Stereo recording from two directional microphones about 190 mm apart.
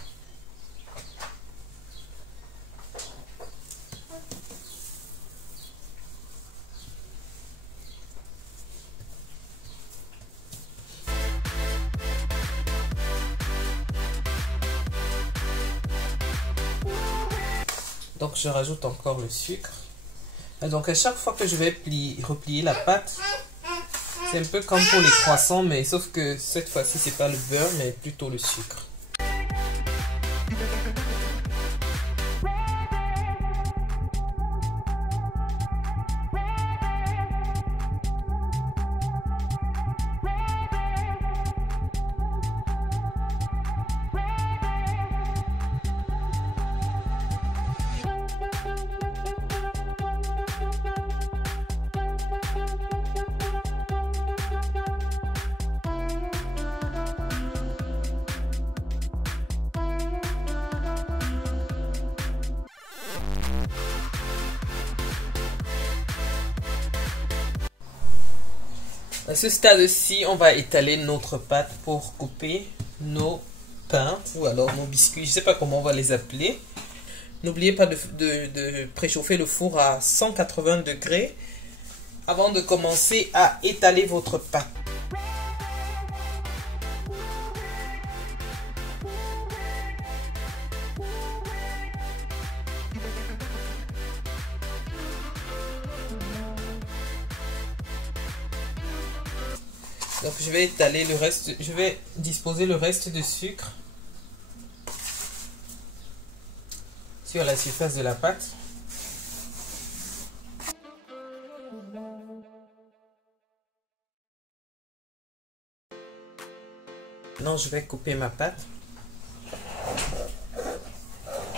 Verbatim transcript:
Donc je rajoute encore le sucre. Et donc à chaque fois que je vais plier, replier la pâte, c'est un peu comme pour les croissants, mais sauf que cette fois-ci c'est pas le beurre mais plutôt le sucre. À ce stade-ci, on va étaler notre pâte pour couper nos pains ou alors nos biscuits. Je ne sais pas comment on va les appeler. N'oubliez pas de, de, de préchauffer le four à cent quatre-vingts degrés avant de commencer à étaler votre pâte. Donc je vais étaler le reste, je vais disposer le reste de sucre sur la surface de la pâte. Maintenant je vais couper ma pâte.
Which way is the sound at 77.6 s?
50° left (ahead or behind).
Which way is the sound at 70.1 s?
30° left (ahead or behind).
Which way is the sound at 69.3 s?
50° left (ahead or behind).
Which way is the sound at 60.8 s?
Centre (ahead or behind).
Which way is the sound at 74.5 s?
40° left (ahead or behind).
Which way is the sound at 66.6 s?
Centre (ahead or behind).